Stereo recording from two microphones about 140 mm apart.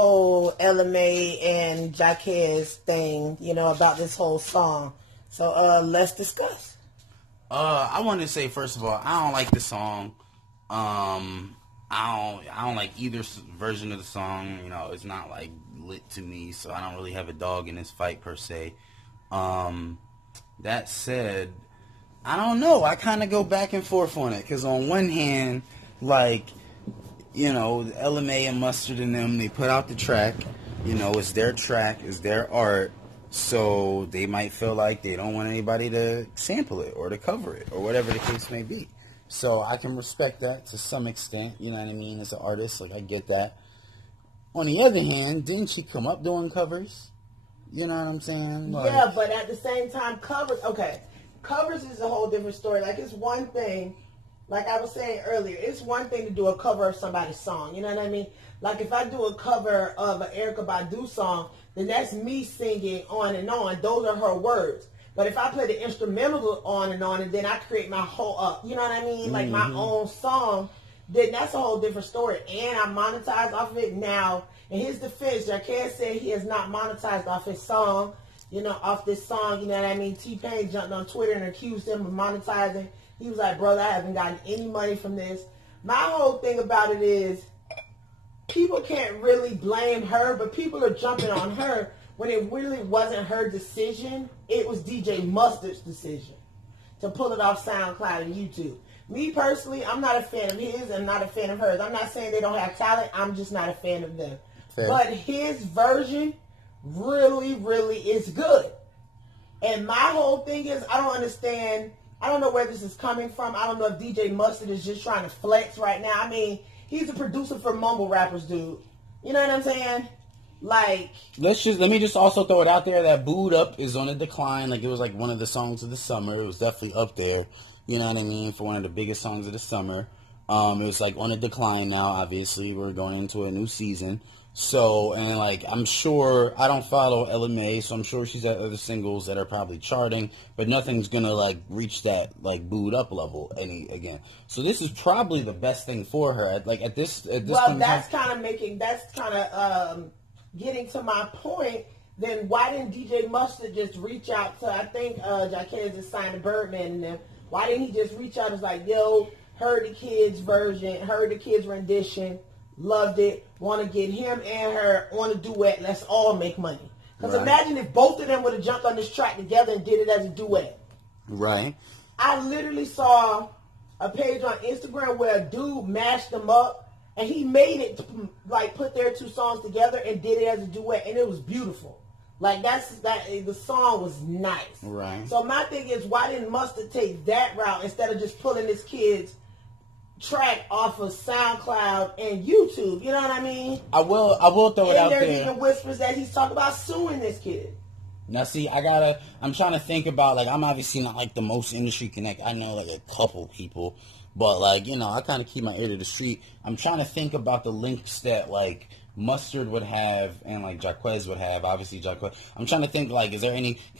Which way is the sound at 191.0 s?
35° left (ahead or behind).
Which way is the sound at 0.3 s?
75° left (ahead or behind).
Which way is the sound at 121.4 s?
45° left (ahead or behind).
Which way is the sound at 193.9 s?
40° left (ahead or behind).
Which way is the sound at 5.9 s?
60° left (ahead or behind).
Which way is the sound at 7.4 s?
Centre (ahead or behind).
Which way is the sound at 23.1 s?
Centre (ahead or behind).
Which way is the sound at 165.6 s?
35° left (ahead or behind).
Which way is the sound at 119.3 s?
40° left (ahead or behind).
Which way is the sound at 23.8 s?
Centre (ahead or behind).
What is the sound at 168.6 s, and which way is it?
A woman's voice, 35° left (ahead or behind).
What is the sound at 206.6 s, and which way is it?
Speech, 60° left (ahead or behind).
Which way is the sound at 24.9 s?
5° left (ahead or behind).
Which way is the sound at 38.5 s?
25° left (ahead or behind).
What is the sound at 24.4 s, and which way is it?
Speech, 20° left (ahead or behind).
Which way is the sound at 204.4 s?
45° left (ahead or behind).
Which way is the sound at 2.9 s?
50° left (ahead or behind).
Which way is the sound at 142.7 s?
40° left (ahead or behind).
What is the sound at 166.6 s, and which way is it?
Speech, 25° left (ahead or behind).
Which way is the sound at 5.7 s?
35° left (ahead or behind).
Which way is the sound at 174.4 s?
35° left (ahead or behind).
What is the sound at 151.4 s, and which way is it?
A man's voice, 35° left (ahead or behind).